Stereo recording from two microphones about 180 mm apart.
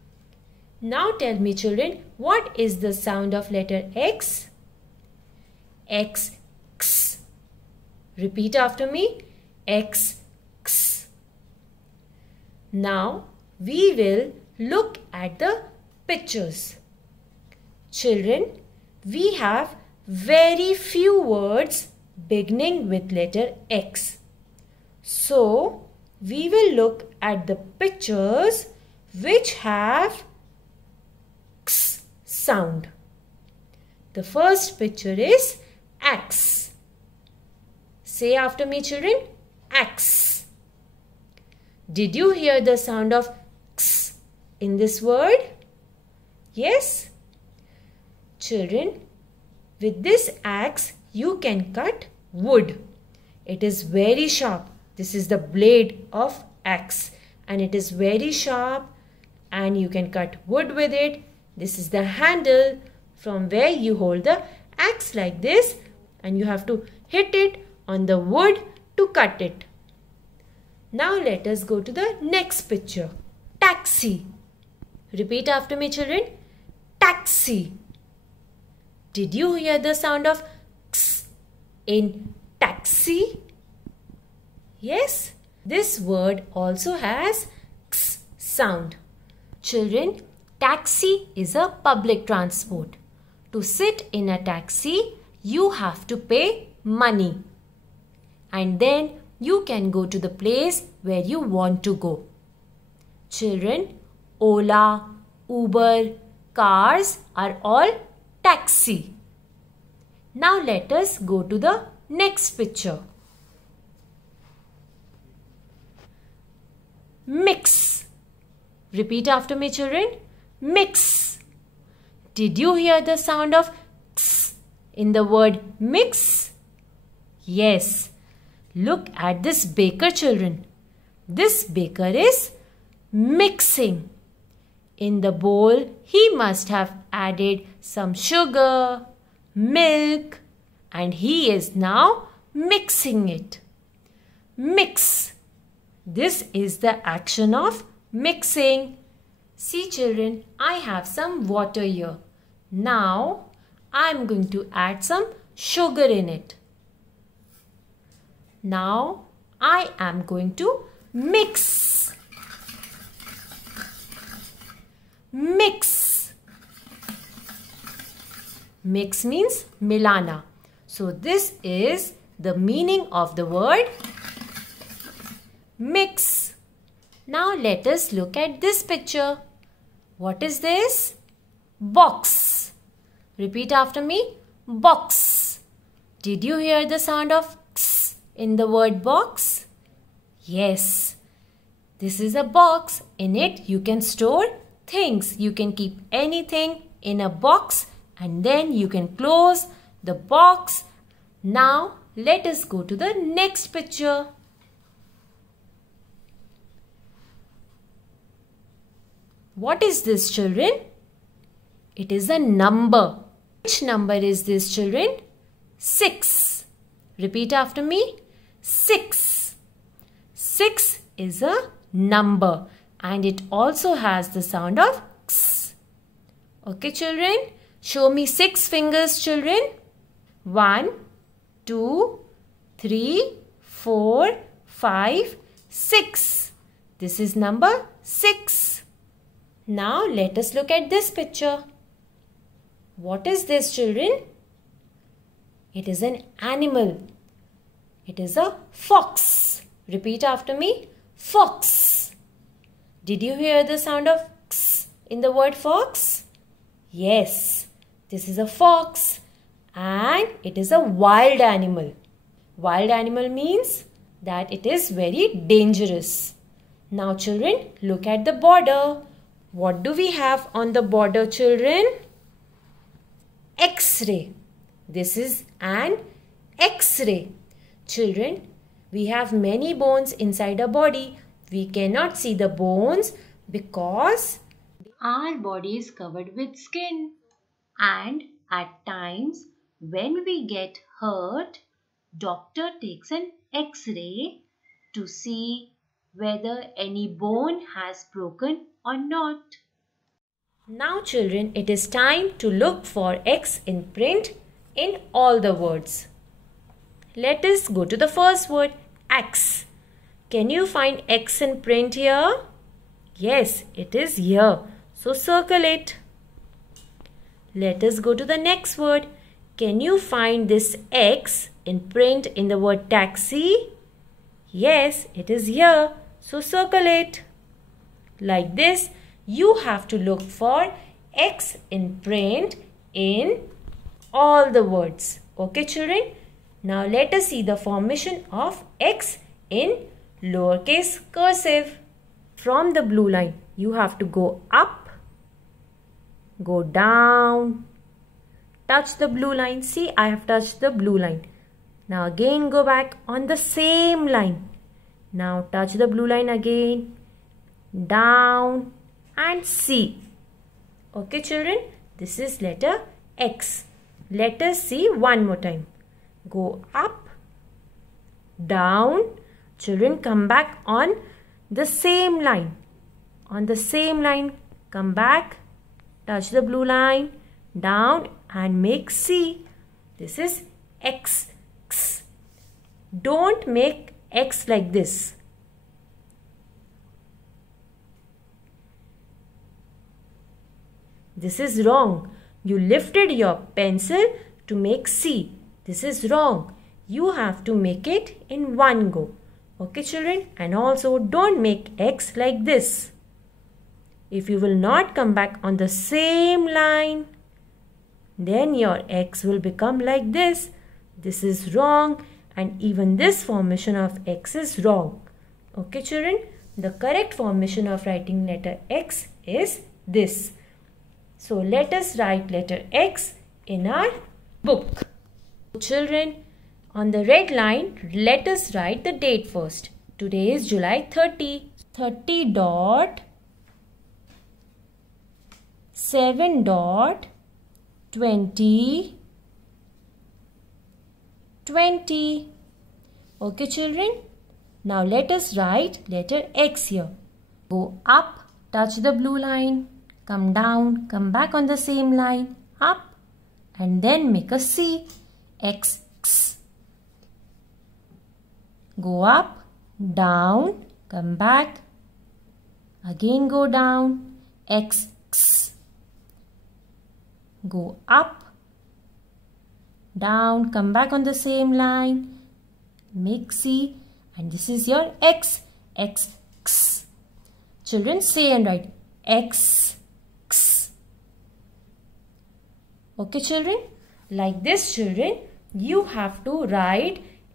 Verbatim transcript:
Now tell me children, what is the sound of letter X? X, X. Repeat after me. X, X. Now we will look at the pictures. Children, we have very few words beginning with letter X. So we will look at the pictures which have X sound. The first picture is axe. Say after me children, axe. Did you hear the sound of X in this word? Yes? Children, with this axe you can cut wood. It is very sharp. This is the blade of axe and it is very sharp and you can cut wood with it. This is the handle from where you hold the axe like this and you have to hit it on the wood to cut it. Now let us go to the next picture. Taxi. Repeat after me children. Taxi. Did you hear the sound of X in taxi? Yes, this word also has X sound. Children, taxi is a public transport. To sit in a taxi, you have to pay money. And then you can go to the place where you want to go. Children, Ola, Uber, cars are all taxi. Now let us go to the next picture. Mix. Repeat after me children. Mix. Did you hear the sound of X in the word mix? Yes. Look at this baker children. This baker is mixing. In the bowl, he must have added some sugar, milk, and he is now mixing it. Mix. This is the action of mixing. See children, I have some water here. Now, I am going to add some sugar in it. Now, I am going to mix. Mix. Mix means milana. So, this is the meaning of the word mix. Now, let us look at this picture. What is this? Box. Repeat after me. Box. Did you hear the sound of X in the word box? Yes. This is a box. In it, you can store things. You can keep anything in a box and then you can close the box. Now, let us go to the next picture. What is this children? It is a number. Which number is this children? Six. Repeat after me. Six. Six is a number and it also has the sound of X. Okay children, show me six fingers children. One, two, three, four, five, six. This is number six. Now let us look at this picture. What is this children? It is an animal. It is a fox. Repeat after me. Fox. Did you hear the sound of x in the word fox? Yes. This is a fox and it is a wild animal. Wild animal means that it is very dangerous. Now children, look at the border. What do we have on the border, children? X-ray. This is an X-ray. Children, we have many bones inside our body. We cannot see the bones because our body is covered with skin. And at times when we get hurt, doctor takes an X-ray to see whether any bone has broken or not. Now children, it is time to look for X in print in all the words. Let us go to the first word, X. Can you find X in print here? Yes, it is here. So circle it. Let us go to the next word. Can you find this X in print in the word taxi? Yes, it is here. So circle it. Like this, you have to look for X in print in all the words. Okay, children? Now let us see the formation of X in lowercase cursive. From the blue line, you have to go up, go down, touch the blue line. See, I have touched the blue line. Now again go back on the same line. Now touch the blue line again, down and see. Okay children, this is letter X. Let us see one more time. Go up, down. Children, come back on the same line. On the same line, come back, touch the blue line, down and make C. This is X. X. Don't make X like this. This is wrong. You lifted your pencil to make C. This is wrong. You have to make it in one go. Okay children? And also don't make X like this. If you will not come back on the same line, then your X will become like this. This is wrong, and even this formation of X is wrong. Okay children? The correct formation of writing letter X is this. So let us write letter X in our book. Children, on the red line, let us write the date first. Today is July thirtieth. thirty dot seven dot twenty twenty. Okay children? Now let us write letter X here. Go up, touch the blue line, come down, come back on the same line, up and then make a C. X, X. Go up, down, come back, again go down, X, X. Go up, down, come back on the same line, make C, and this is your X, X, X. Children, say and write X, X. Okay children? Like this children, you have to write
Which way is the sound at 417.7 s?
Centre (ahead or behind).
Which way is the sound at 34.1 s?
Centre (ahead or behind).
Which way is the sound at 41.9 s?
Centre (ahead or behind).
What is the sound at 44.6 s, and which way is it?
A woman's voice, centre (ahead or behind).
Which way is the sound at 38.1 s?
Centre (ahead or behind).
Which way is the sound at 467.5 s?
20° right (ahead or behind).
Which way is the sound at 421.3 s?
5° right (ahead or behind).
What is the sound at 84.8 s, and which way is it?
A woman's voice, centre (ahead or behind).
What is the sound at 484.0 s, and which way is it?
A woman's voice, 5° right (ahead or behind).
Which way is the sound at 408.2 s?
Centre (ahead or behind).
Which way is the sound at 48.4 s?
Centre (ahead or behind).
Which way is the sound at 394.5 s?
5° right (ahead or behind).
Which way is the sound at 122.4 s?
5° right (ahead or behind).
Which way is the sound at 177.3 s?
Centre (ahead or behind).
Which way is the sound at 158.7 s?
Centre (ahead or behind).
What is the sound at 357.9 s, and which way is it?
A woman's voice, 15° right (ahead or behind).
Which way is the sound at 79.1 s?
Centre (ahead or behind).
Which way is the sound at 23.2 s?
5° left (ahead or behind).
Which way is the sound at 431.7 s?
30° right (ahead or behind).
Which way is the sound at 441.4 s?
30° right (ahead or behind).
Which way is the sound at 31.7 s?
Centre (ahead or behind).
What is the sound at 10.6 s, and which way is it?
Spray, centre (ahead or behind).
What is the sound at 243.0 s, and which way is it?
A woman's voice, 5° left (ahead or behind).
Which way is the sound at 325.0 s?
10° right (ahead or behind).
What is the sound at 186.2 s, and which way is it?
A woman's voice, centre (ahead or behind).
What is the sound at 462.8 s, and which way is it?
A woman's voice, 20° right (ahead or behind).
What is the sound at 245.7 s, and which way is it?
A woman's voice, 5° left (ahead or behind).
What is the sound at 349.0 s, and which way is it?
A woman's voice, 15° right (ahead or behind).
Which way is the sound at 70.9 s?
Centre (ahead or behind).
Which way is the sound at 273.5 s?
Centre (ahead or behind).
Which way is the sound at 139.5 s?
Centre (ahead or behind).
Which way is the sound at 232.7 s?
5° left (ahead or behind).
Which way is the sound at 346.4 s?
15° right (ahead or behind).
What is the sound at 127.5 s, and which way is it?
A woman's voice, 5° right (ahead or behind).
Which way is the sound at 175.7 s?
Centre (ahead or behind).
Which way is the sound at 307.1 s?
5° right (ahead or behind).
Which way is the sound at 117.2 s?
5° right (ahead or behind).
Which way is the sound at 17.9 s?
Centre (ahead or behind).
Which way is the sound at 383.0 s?
5° right (ahead or behind).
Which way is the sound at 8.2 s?
Centre (ahead or behind).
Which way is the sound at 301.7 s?
Centre (ahead or behind).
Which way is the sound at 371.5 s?
10° right (ahead or behind).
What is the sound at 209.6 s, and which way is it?
A woman's voice, 5° left (ahead or behind).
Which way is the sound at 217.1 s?
Centre (ahead or behind).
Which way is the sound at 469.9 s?
25° right (ahead or behind).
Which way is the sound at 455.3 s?
20° right (ahead or behind).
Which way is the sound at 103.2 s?
Centre (ahead or behind).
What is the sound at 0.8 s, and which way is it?
A woman's voice, centre (ahead or behind).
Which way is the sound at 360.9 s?
10° right (ahead or behind).